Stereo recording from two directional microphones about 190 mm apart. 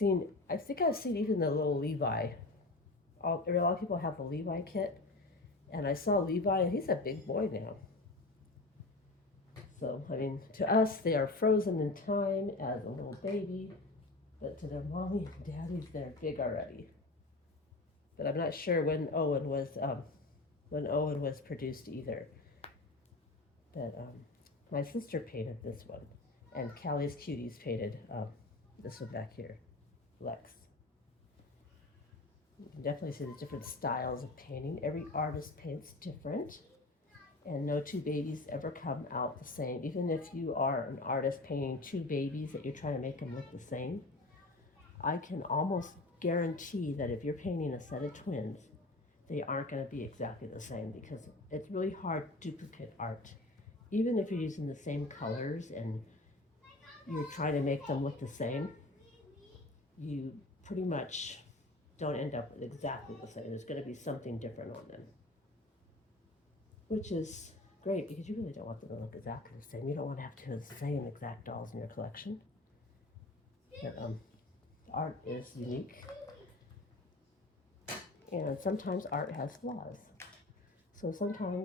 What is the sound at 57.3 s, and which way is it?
Speech, 40° left (ahead or behind).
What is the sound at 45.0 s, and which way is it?
Speech, 45° left (ahead or behind).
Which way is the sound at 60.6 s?
40° left (ahead or behind).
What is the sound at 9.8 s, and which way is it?
Speech, 45° left (ahead or behind).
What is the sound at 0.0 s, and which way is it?
Speech, 50° left (ahead or behind).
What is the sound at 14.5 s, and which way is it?
Speech, 45° left (ahead or behind).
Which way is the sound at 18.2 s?
50° left (ahead or behind).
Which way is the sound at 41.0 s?
50° left (ahead or behind).